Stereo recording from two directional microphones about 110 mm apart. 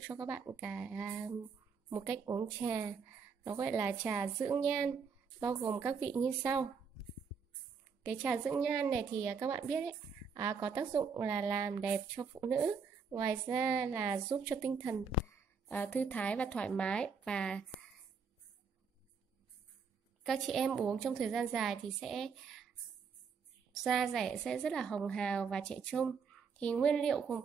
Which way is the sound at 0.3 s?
15° right (ahead or behind).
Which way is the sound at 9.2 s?
25° right (ahead or behind).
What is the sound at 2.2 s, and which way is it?
A woman's voice, 30° right (ahead or behind).